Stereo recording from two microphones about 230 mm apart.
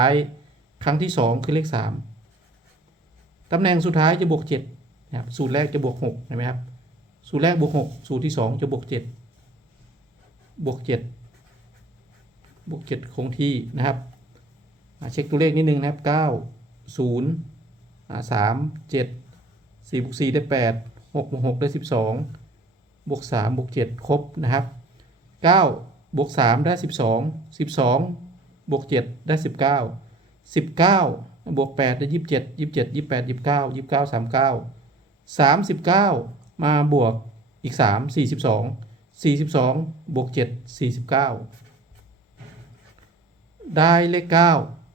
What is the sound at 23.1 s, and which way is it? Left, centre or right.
Speech, centre.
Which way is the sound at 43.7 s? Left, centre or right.
Centre.